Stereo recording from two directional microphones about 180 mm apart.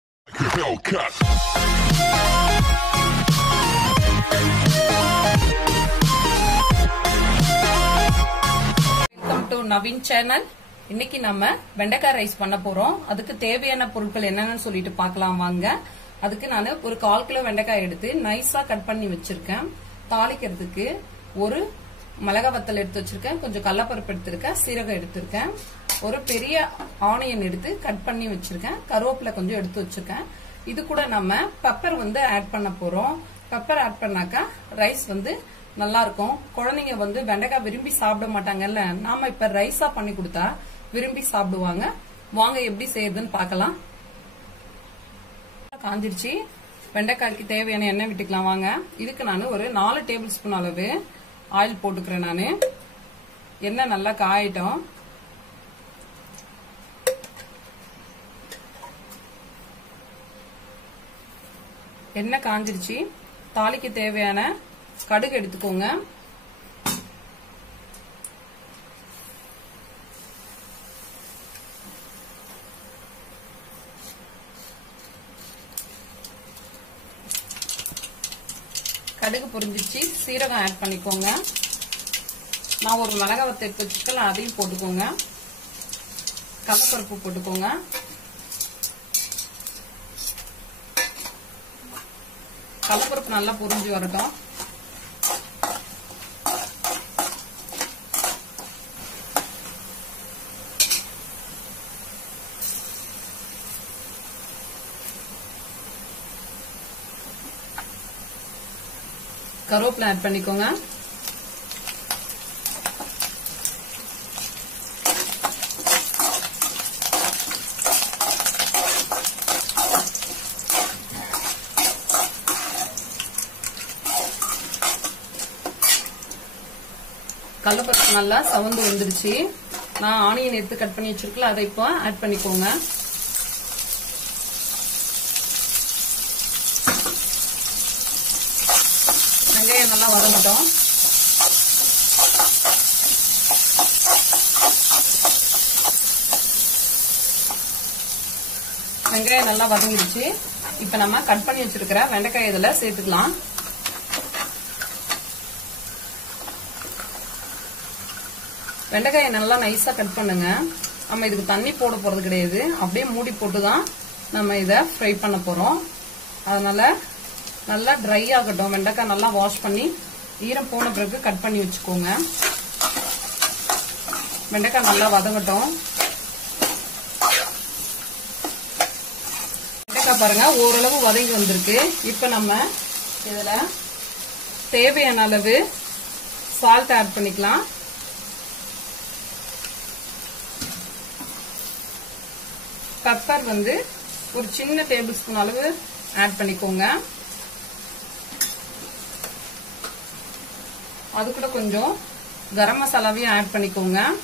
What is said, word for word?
Hellcat. Welcome to Naveen channel. இன்னைக்கு நம்ம வெண்டைக்காய் ரைஸ் பண்ண போறோம். அதுக்கு தேவையான பொருட்கள் என்னன்னு சொல்லிட்டு பார்க்கலாம் வாங்க. அதுக்கு நான் ஒரு கால் கிலோ வெண்டைக்காய் எடுத்து நைஸா கட் பண்ணி வச்சிருக்கேன். தாளிக்கிறதுக்கு ஒரு மிளகாய் வத்தல் எடுத்து வச்சிருக்கேன், கொஞ்சம் கடலைப்பருப்பு எடுத்திருக்கேன், சீரகம் எடுத்திருக்கேன், ஒரு பெரிய ஆனியன் எடுத்து கட் பண்ணி வச்சிருக்கேன், கருவேப்பிலை கொஞ்சம் எடுத்து வச்சிருக்கேன். இது கூட நம்ம பெப்பர் வந்து ஆட் பண்ண போறோம். பெப்பர் ஆட் பண்ணாக்கா ரைஸ் வந்து நல்லா இருக்கும். குழந்தைங்க வந்து வெண்டைக்காய் விரும்பி சாப்பிட மாட்டாங்கல்ல, நாம இப்ப ரைஸா பண்ணி கொடுத்தா விரும்பி சாப்பிடுவாங்க. வாங்க எப்படி செய்யுதுன்னு பாக்கலாம். காஞ்சிருச்சு. வெண்டைக்காய்க்கு தேவையான எண்ணெய் விட்டுக்கலாம் வாங்க. இதுக்கு நான் ஒரு நாலு டேபிள் ஸ்பூன் அளவு ஆயில் போட்டுக்கிறேன். நானு எண்ணெய் நல்லா காயிட்டோம். எண்ணெய் காஞ்சிருச்சு. தாளிக்கு தேவையான கடுகு எடுத்துக்கோங்க. கடுகு பொரிஞ்சிச்சு. சீரகம் ஆட் பண்ணிக்கோங்க. நான் ஒரு மிளகாய் வத்தல் எடுத்து வச்சுக்கல, அதையும் போட்டுக்கோங்க. கடலைப்பருப்பு போட்டுக்கோங்க. கடலைப்பருப்பு நல்லா பொரிஞ்சு வரட்டும். கருவேப்பிலை ஆட் பண்ணிக்கோங்க. கடலைப்பருப்பு நல்லா சவந்து வந்துருச்சு. நான் ஆனியன் எடுத்து கட் பண்ணி வச்சிருக்கல, அதை இப்போ ஆட் பண்ணிக்கோங்க. வெங்காயம் நல்லா வதங்கட்டும். வெங்காயம் நல்லா வதங்கிடுச்சு. இப்ப நம்ம கட் பண்ணி வச்சிருக்கிற வெண்டைக்காய் இதுல சேர்த்துக்கலாம். வெண்டைக்காயை நல்லா நைஸா கட் பண்ணுங்க. நம்ம இதுக்கு தண்ணி போட போறது கிடையாது, அப்படியே மூடி போட்டுதான் நம்ம இத ஃப்ரை பண்ண போறோம். அதனால நல்லா ட்ரை ஆகட்டும். வெண்டைக்காய் நல்லா வாஷ் பண்ணி ஈரம் போன பிறகு கட் பண்ணி வச்சுக்கோங்க. வெண்டைக்காய் நல்லா வதங்கட்டும். வெண்டைக்காய் பாருங்க ஓரளவு வதங்கி வந்திருக்கு. இப்ப நம்ம இதுல தேவையான அளவு சால்ட் ஆட் பண்ணிக்கலாம். பெப்பர் வந்து ஒரு சின்ன டேபிள் ஸ்பூன் அளவு ஆட் பண்ணிக்கோங்க. அது கூட கொஞ்சம் கரம் மசாலாவையும் ஆட் பண்ணிக்கோங்க.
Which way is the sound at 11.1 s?
45° left (ahead or behind).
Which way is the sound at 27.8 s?
50° left (ahead or behind).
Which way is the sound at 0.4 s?
Centre (ahead or behind).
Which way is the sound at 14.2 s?
50° left (ahead or behind).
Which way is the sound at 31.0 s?
50° left (ahead or behind).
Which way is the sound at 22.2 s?
45° left (ahead or behind).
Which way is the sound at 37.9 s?
45° left (ahead or behind).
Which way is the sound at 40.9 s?
50° left (ahead or behind).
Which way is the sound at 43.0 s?
50° left (ahead or behind).